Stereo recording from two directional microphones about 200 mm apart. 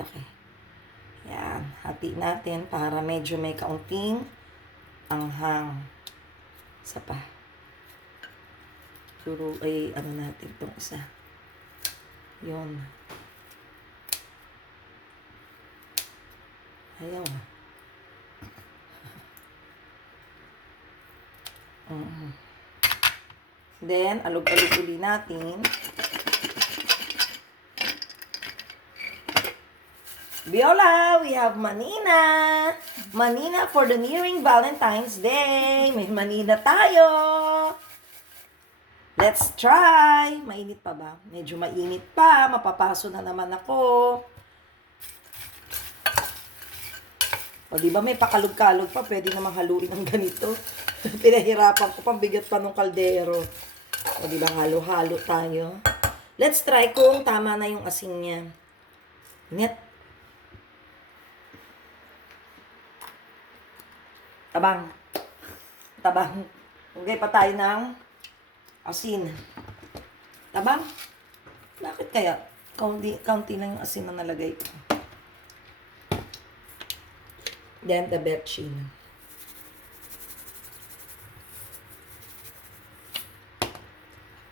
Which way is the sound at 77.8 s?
25° right (ahead or behind).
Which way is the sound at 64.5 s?
10° right (ahead or behind).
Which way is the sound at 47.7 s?
25° right (ahead or behind).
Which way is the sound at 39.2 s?
25° right (ahead or behind).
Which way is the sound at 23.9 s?
20° right (ahead or behind).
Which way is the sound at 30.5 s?
25° right (ahead or behind).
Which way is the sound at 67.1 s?
15° right (ahead or behind).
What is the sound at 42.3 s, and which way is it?
Speech, 25° right (ahead or behind).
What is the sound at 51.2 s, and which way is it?
Speech, 25° right (ahead or behind).